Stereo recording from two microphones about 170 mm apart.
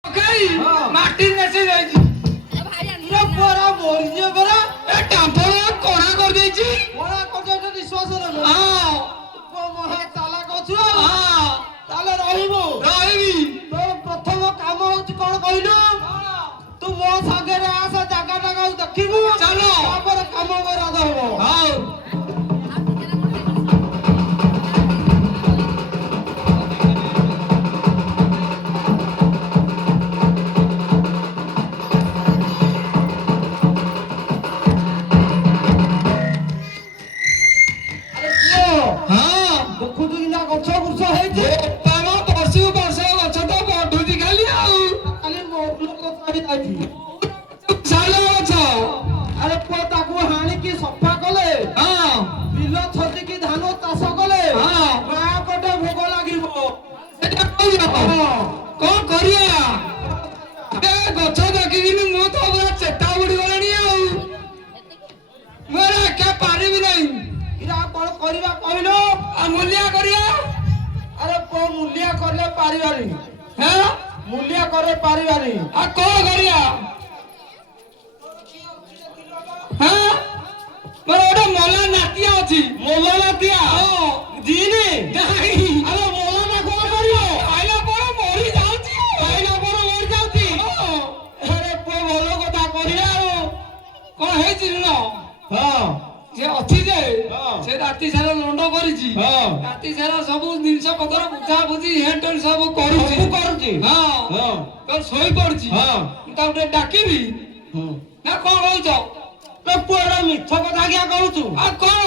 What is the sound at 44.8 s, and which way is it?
Music, 70° right (ahead or behind).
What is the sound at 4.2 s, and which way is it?
Music, 65° right (ahead or behind).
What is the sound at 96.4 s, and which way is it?
Speech, 60° right (ahead or behind).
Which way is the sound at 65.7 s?
75° right (ahead or behind).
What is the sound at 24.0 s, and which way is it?
Music, 60° right (ahead or behind).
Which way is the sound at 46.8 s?
75° right (ahead or behind).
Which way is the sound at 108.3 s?
65° right (ahead or behind).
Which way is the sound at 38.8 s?
65° right (ahead or behind).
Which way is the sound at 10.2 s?
60° right (ahead or behind).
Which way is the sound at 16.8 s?
60° right (ahead or behind).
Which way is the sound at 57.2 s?
75° right (ahead or behind).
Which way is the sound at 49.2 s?
80° right.